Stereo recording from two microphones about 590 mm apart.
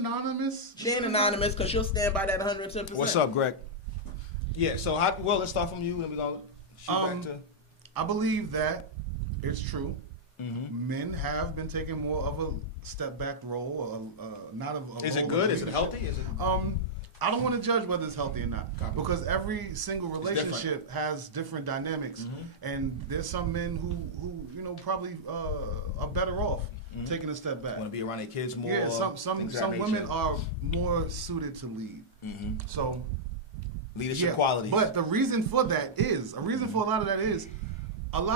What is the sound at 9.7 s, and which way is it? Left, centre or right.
A man's voice, right.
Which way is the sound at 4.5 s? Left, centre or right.
Left.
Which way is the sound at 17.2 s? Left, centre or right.
Right.